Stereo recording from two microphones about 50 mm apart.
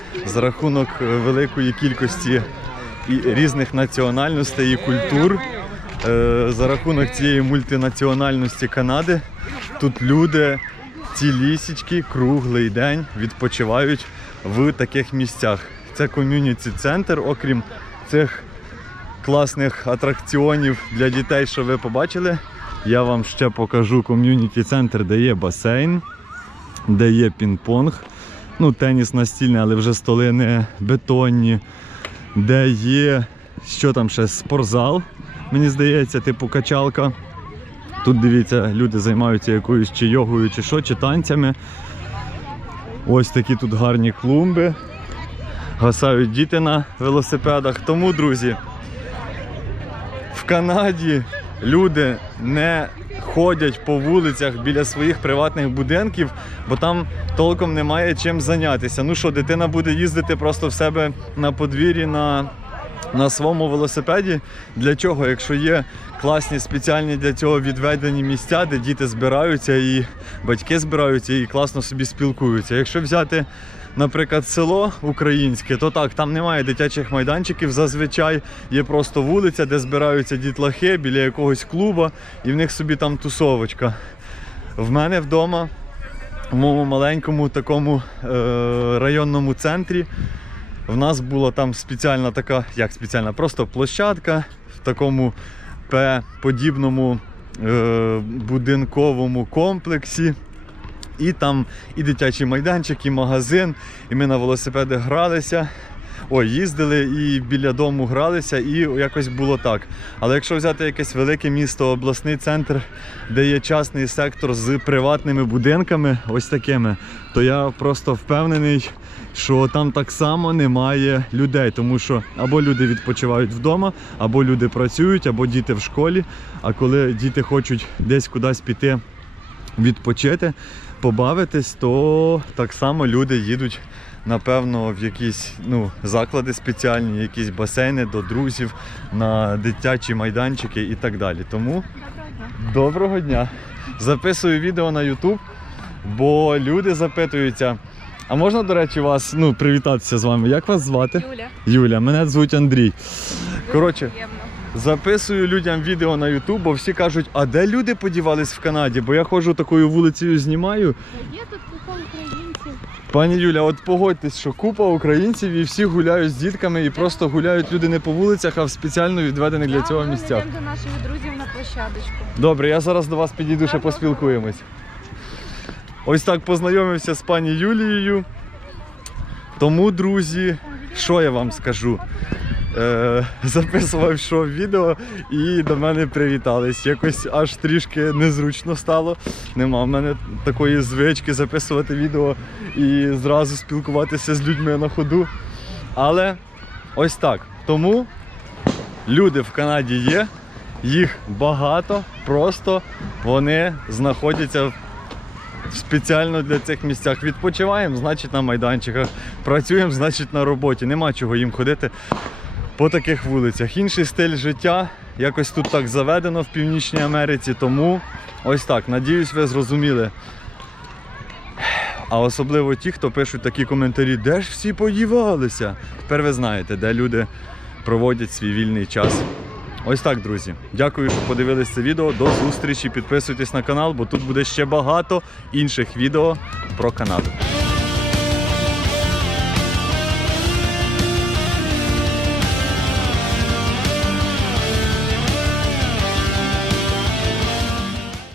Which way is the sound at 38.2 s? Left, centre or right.
Right.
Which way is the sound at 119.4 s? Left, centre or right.
Left.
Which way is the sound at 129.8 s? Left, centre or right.
Left.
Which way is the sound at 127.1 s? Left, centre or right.
Centre.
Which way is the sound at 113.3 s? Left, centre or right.
Centre.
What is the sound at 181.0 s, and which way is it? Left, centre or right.
Speech, centre.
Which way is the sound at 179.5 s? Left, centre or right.
Centre.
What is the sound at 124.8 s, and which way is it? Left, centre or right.
Speech, centre.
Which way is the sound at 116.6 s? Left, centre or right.
Right.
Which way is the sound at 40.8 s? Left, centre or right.
Left.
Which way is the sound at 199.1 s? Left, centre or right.
Centre.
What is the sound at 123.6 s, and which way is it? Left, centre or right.
Speech, left.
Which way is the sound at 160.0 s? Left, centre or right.
Right.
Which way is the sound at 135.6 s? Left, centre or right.
Centre.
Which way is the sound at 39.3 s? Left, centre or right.
Right.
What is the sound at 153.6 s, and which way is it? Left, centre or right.
Speech, left.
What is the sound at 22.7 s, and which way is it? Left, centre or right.
Speech, centre.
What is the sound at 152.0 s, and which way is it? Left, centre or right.
Speech, left.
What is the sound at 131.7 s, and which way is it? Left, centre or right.
Speech, left.